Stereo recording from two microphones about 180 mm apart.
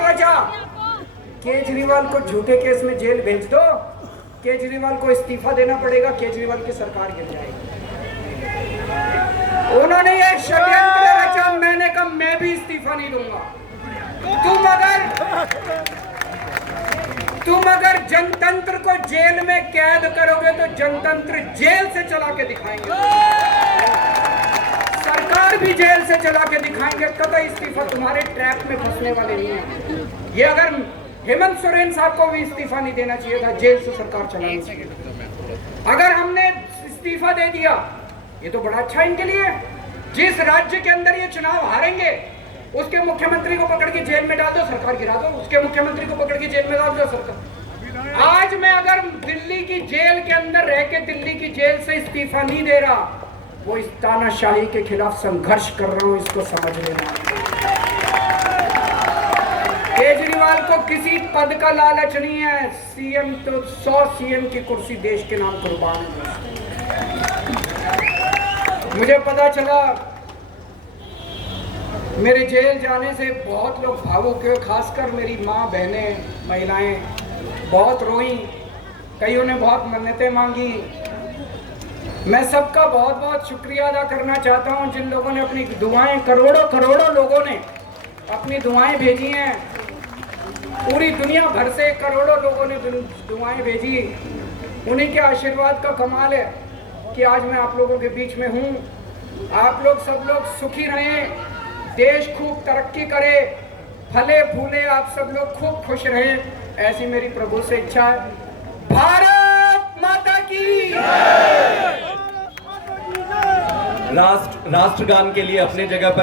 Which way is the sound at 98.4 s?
65° left (ahead or behind).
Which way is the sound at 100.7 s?
70° left (ahead or behind).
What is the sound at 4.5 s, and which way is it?
A man's voice, 70° left (ahead or behind).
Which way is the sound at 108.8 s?
70° left (ahead or behind).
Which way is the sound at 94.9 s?
65° left (ahead or behind).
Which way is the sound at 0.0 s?
70° left (ahead or behind).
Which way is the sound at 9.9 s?
70° left (ahead or behind).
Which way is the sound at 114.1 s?
70° left (ahead or behind).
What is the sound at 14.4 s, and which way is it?
A man's voice, 70° left (ahead or behind).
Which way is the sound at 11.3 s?
70° left (ahead or behind).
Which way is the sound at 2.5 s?
70° left (ahead or behind).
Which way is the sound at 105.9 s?
70° left (ahead or behind).